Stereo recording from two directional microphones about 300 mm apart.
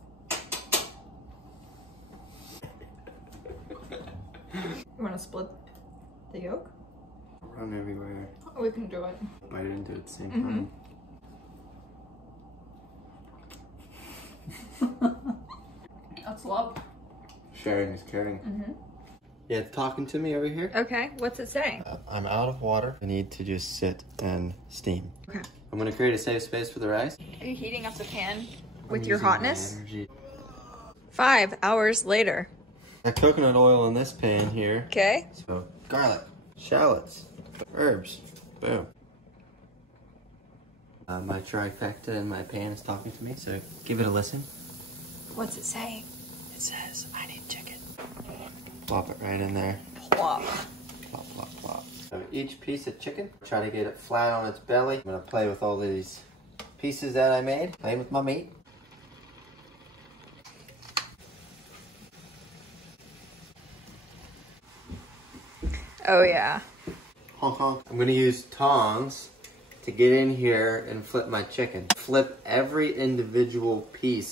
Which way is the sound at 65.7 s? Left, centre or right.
Centre.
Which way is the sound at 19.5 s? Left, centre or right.
Centre.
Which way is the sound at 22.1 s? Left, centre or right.
Right.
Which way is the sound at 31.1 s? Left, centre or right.
Centre.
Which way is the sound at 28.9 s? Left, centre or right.
Centre.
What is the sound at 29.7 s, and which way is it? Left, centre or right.
Speech, centre.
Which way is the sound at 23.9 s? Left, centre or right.
Centre.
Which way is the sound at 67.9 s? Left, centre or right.
Centre.